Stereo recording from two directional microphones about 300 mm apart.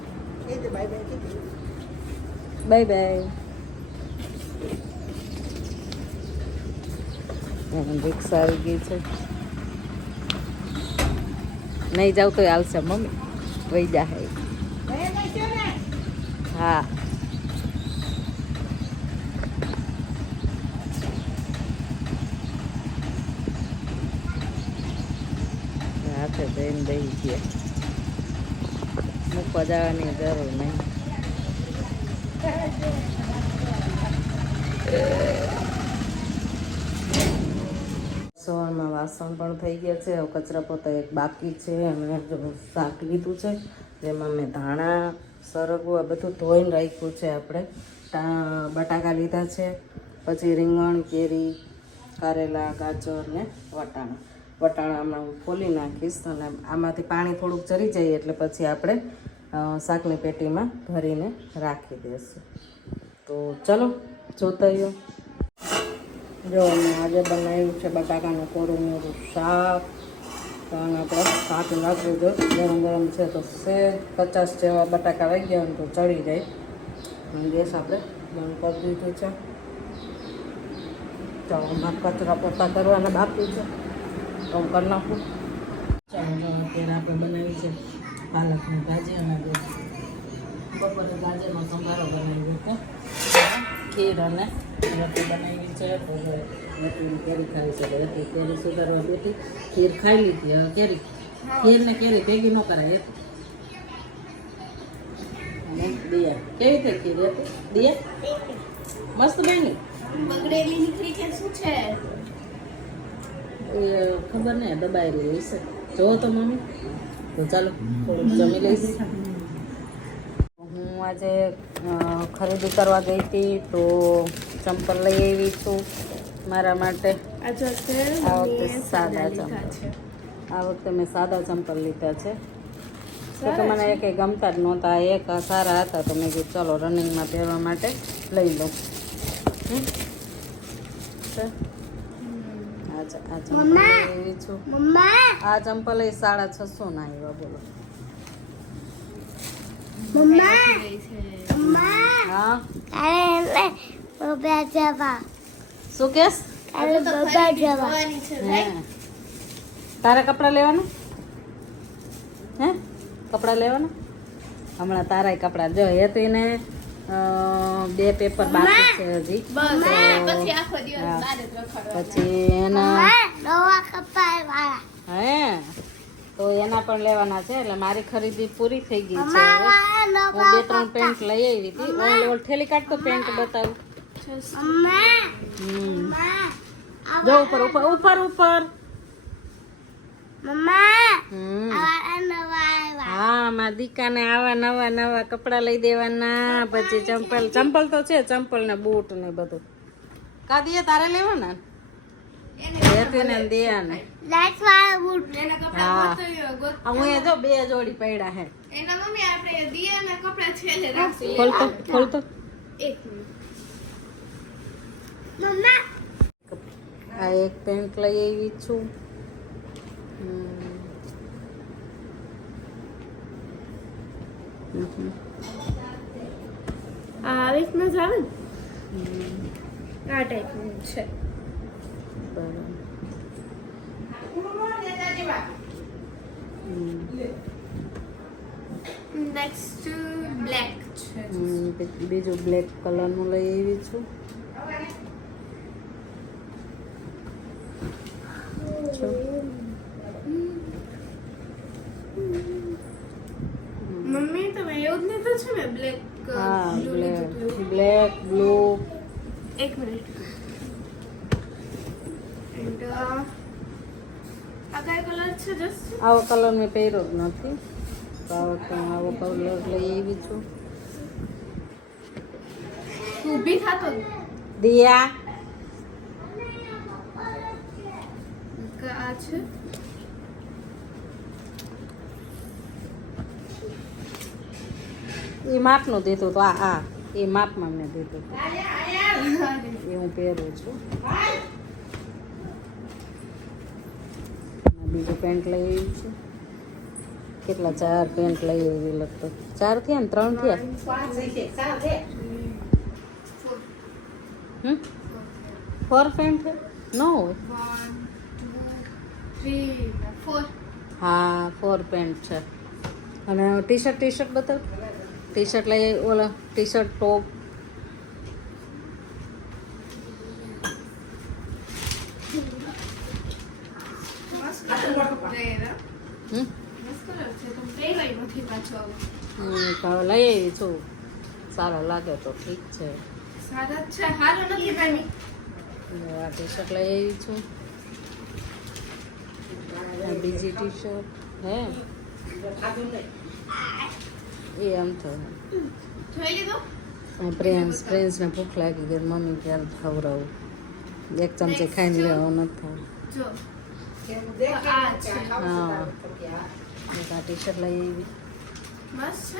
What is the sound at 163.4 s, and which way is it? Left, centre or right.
A woman's voice, centre.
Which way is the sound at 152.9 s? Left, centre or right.
Centre.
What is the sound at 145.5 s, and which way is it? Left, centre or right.
A woman's voice, centre.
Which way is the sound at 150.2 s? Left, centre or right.
Left.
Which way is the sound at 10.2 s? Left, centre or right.
Centre.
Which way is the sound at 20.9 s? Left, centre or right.
Centre.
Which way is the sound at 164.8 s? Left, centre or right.
Centre.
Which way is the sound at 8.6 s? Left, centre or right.
Centre.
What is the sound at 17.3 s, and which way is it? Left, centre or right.
Vehicle, centre.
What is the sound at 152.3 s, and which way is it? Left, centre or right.
A woman's voice, centre.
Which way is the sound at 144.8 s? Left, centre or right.
Left.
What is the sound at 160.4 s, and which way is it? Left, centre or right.
A woman's voice, centre.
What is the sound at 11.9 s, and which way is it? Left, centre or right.
A woman's voice, centre.